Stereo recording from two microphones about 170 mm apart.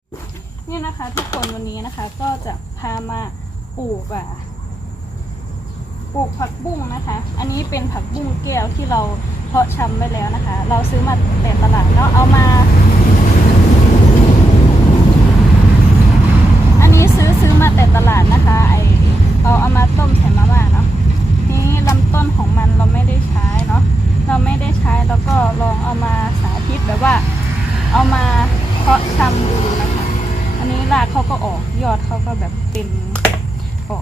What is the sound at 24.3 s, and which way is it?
Vehicle, 10° left (ahead or behind).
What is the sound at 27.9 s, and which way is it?
Vehicle, centre (ahead or behind).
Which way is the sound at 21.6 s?
15° left (ahead or behind).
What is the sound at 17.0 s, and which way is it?
Vehicle, 15° left (ahead or behind).